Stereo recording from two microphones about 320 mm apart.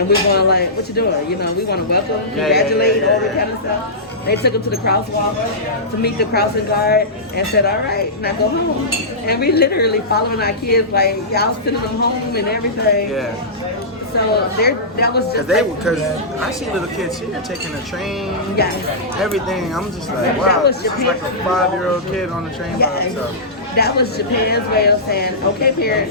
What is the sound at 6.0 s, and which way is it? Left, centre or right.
A woman's voice, left.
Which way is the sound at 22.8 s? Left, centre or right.
Left.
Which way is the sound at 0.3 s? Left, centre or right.
Left.